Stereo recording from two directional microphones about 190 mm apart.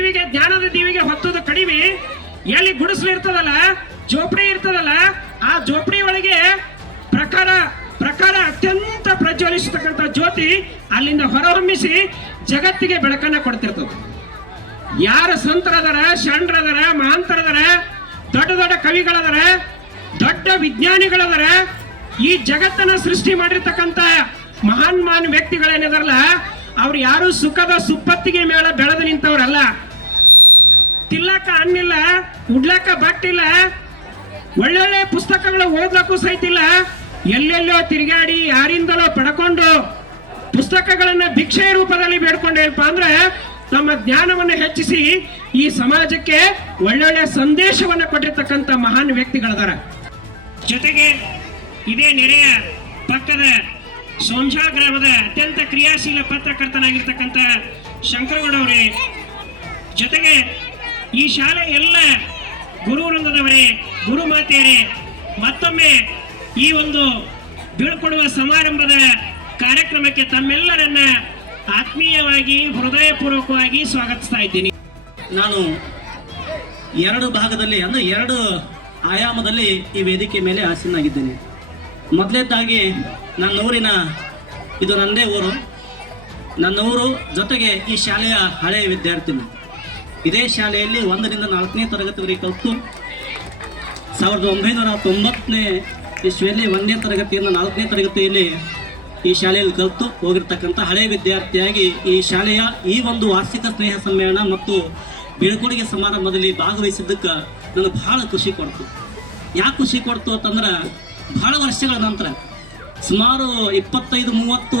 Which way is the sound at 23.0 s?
45° right (ahead or behind).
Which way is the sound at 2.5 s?
45° right (ahead or behind).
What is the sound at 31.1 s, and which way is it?
A man's voice, 50° right (ahead or behind).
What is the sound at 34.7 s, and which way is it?
A man's voice, 50° right (ahead or behind).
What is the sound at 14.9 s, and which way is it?
A man's voice, 50° right (ahead or behind).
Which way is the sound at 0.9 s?
45° right (ahead or behind).